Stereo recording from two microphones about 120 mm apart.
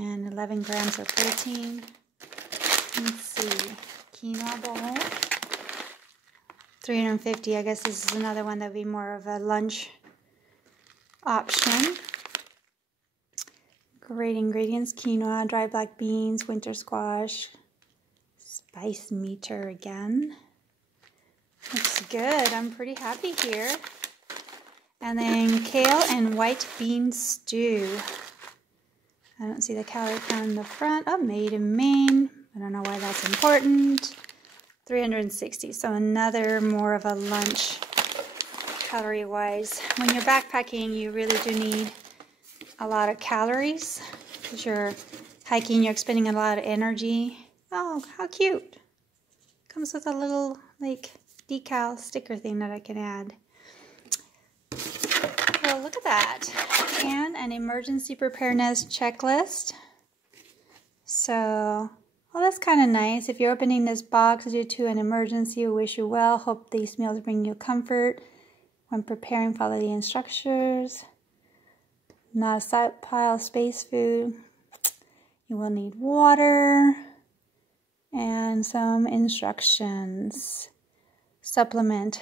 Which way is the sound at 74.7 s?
20° left (ahead or behind).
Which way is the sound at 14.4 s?
20° left (ahead or behind).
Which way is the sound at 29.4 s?
5° left (ahead or behind).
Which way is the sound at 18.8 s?
5° left (ahead or behind).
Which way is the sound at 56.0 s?
5° left (ahead or behind).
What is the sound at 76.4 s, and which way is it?
Speech, 50° left (ahead or behind).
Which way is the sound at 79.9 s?
40° left (ahead or behind).